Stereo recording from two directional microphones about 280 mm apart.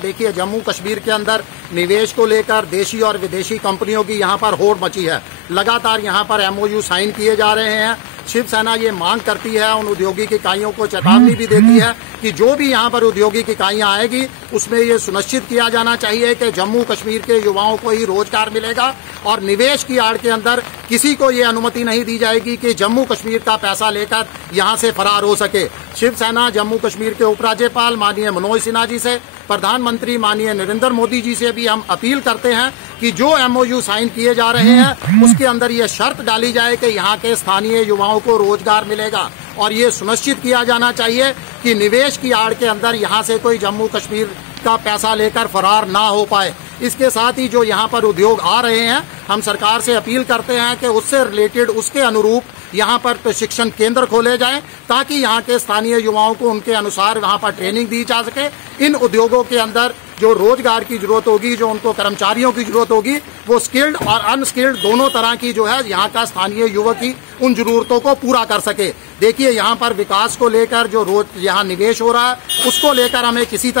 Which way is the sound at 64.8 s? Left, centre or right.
Left.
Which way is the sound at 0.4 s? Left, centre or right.
Left.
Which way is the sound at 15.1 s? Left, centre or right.
Left.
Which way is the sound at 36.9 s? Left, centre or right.
Left.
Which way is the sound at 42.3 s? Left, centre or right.
Left.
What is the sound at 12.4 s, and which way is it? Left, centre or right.
Speech, left.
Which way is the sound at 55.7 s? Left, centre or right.
Left.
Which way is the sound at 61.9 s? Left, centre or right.
Left.